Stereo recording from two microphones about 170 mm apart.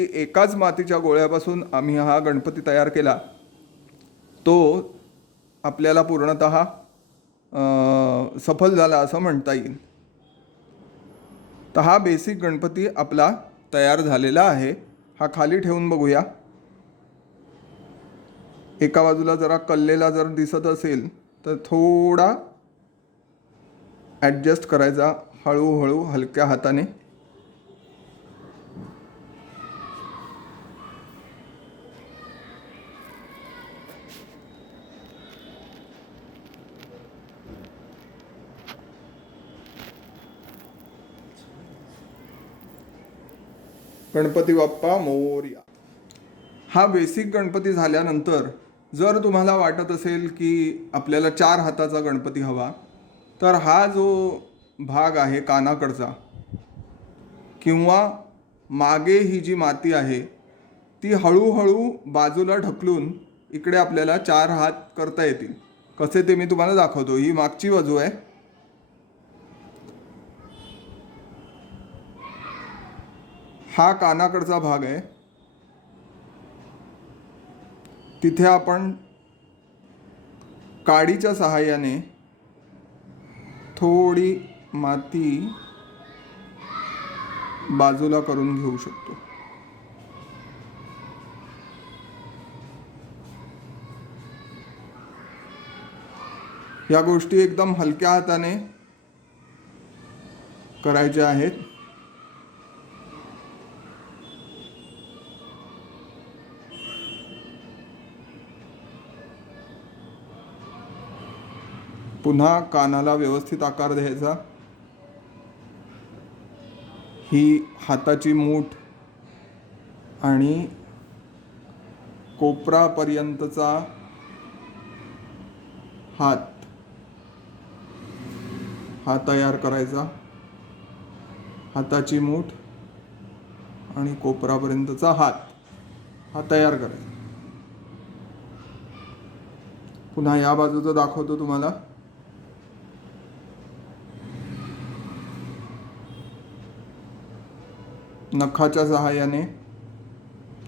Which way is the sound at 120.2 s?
35° left (ahead or behind).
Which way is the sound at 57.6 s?
80° left.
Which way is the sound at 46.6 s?
90° left.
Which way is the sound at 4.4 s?
75° left (ahead or behind).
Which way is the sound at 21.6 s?
75° left (ahead or behind).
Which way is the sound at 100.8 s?
50° left (ahead or behind).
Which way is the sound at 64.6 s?
70° left (ahead or behind).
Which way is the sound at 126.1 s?
35° left (ahead or behind).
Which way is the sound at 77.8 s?
55° left (ahead or behind).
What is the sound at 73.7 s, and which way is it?
Speech, 50° left (ahead or behind).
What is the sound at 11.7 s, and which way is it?
A man's voice, 85° left.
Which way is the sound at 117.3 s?
50° left (ahead or behind).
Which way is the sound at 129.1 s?
35° left (ahead or behind).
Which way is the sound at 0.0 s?
85° left.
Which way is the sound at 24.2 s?
70° left (ahead or behind).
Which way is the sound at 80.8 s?
50° left (ahead or behind).